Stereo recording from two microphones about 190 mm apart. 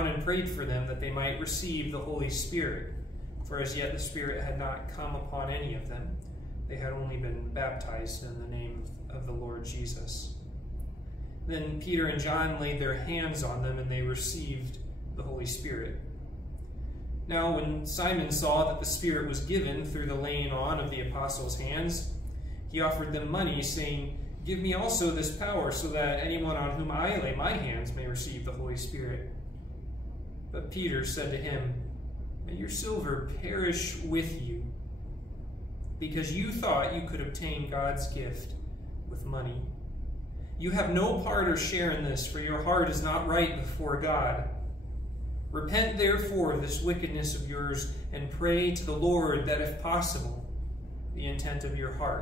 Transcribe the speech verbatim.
and prayed for them that they might receive the Holy Spirit, for as yet the Spirit had not come upon any of them. They had only been baptized in the name of the Lord Jesus. Then Peter and John laid their hands on them, and they received the Holy Spirit. Now when Simon saw that the Spirit was given through the laying on of the apostles' hands, he offered them money, saying, "Give me also this power, so that anyone on whom I lay my hands may receive the Holy Spirit." But Peter said to him, "May your silver perish with you, because you thought you could obtain God's gift with money. You have no part or share in this, for your heart is not right before God. Repent therefore of this wickedness of yours, and pray to the Lord that, if possible, the intent of your heart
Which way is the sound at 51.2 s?
20° left (ahead or behind).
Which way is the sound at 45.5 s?
20° left (ahead or behind).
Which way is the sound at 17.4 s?
20° left (ahead or behind).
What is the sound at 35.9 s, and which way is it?
A man's voice, 20° left (ahead or behind).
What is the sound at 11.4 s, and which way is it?
A man's voice, 20° left (ahead or behind).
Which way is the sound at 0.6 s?
20° left (ahead or behind).